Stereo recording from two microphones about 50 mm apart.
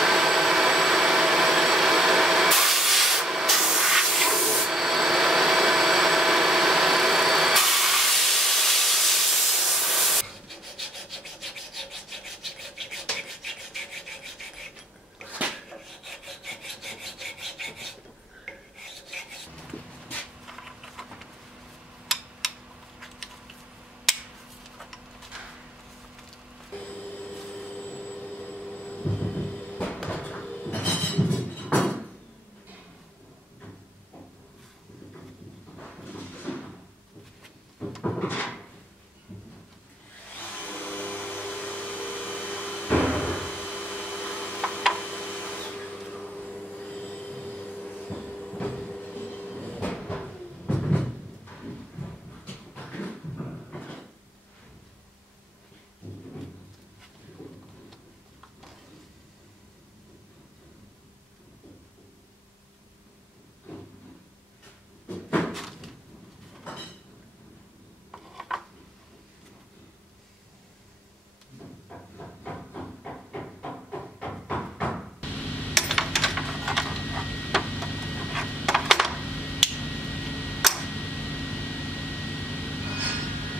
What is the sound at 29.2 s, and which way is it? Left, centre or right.
Train, centre.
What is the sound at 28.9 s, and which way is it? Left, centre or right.
Train, left.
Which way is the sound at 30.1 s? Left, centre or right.
Left.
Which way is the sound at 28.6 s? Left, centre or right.
Centre.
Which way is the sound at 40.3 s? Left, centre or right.
Left.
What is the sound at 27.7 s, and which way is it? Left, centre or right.
Jet engine, left.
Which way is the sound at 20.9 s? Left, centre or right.
Centre.